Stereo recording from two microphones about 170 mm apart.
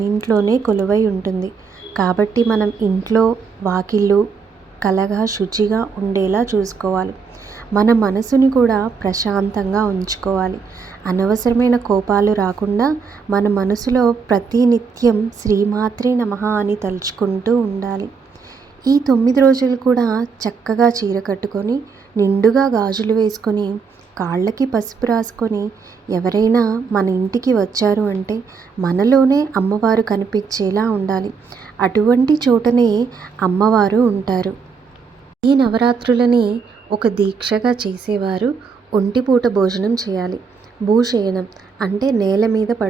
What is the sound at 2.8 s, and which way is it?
A woman's voice, 20° right (ahead or behind).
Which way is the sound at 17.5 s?
Centre (ahead or behind).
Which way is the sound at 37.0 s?
5° right (ahead or behind).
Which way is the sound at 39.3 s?
Centre (ahead or behind).